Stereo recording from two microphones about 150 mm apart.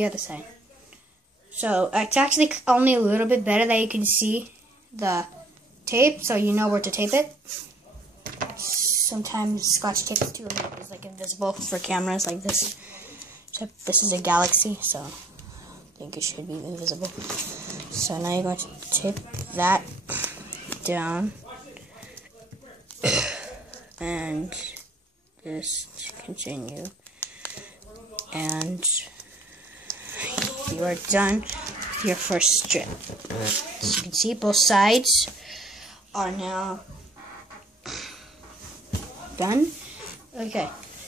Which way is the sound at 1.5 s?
10° right (ahead or behind).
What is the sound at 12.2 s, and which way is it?
Speech, 20° left (ahead or behind).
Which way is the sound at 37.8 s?
Centre (ahead or behind).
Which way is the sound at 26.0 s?
10° right (ahead or behind).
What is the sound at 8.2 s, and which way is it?
Mechanisms, 75° right (ahead or behind).